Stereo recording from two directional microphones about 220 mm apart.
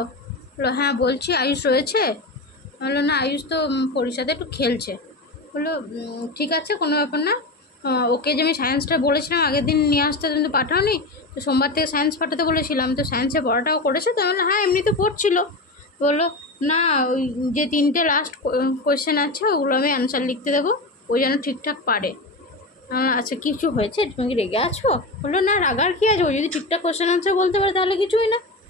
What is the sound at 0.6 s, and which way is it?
A woman's voice, 45° left (ahead or behind).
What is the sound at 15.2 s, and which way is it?
Speech, 35° left (ahead or behind).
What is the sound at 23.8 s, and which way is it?
A woman's voice, 25° left (ahead or behind).